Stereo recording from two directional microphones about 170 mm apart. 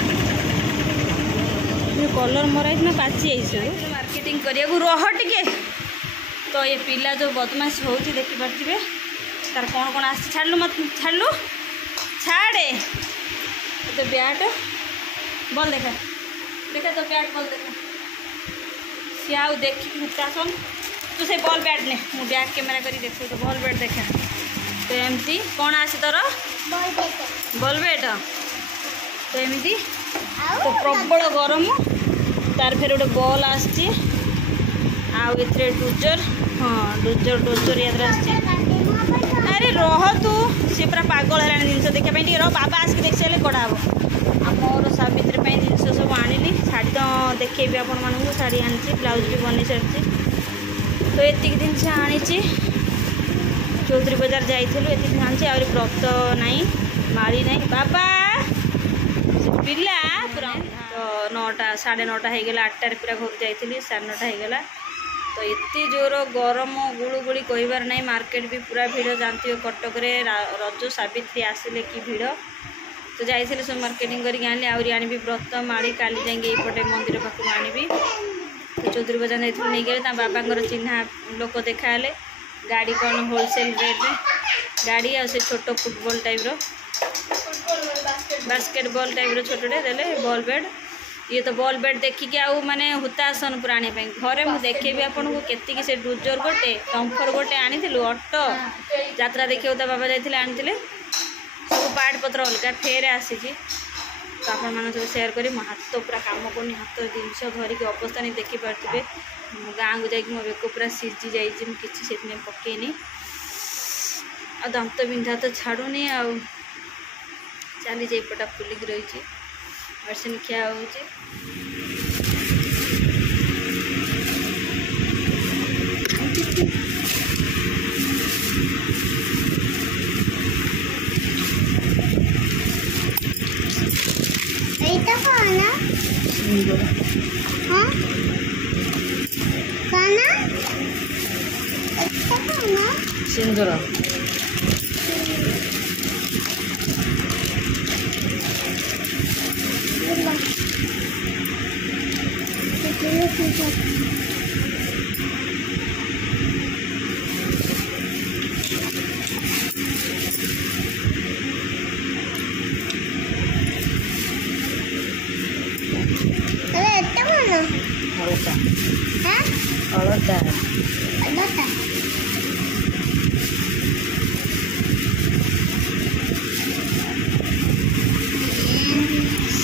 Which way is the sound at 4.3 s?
Centre (ahead or behind).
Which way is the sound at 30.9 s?
30° right (ahead or behind).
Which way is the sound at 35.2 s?
10° right (ahead or behind).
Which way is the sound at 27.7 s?
Centre (ahead or behind).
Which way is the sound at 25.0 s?
5° left (ahead or behind).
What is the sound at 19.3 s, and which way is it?
A woman's voice, 5° left (ahead or behind).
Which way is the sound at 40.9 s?
5° right (ahead or behind).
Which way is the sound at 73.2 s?
Centre (ahead or behind).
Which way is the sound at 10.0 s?
5° left (ahead or behind).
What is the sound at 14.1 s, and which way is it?
Sizzle, 20° left (ahead or behind).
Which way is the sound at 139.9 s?
50° right (ahead or behind).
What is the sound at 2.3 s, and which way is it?
Speech, 30° right (ahead or behind).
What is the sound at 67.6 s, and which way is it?
Speech, 5° right (ahead or behind).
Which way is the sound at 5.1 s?
15° right (ahead or behind).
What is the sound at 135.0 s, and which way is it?
Children playing, 40° right (ahead or behind).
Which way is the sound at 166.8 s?
65° right (ahead or behind).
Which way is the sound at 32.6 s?
25° right (ahead or behind).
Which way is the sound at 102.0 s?
Centre (ahead or behind).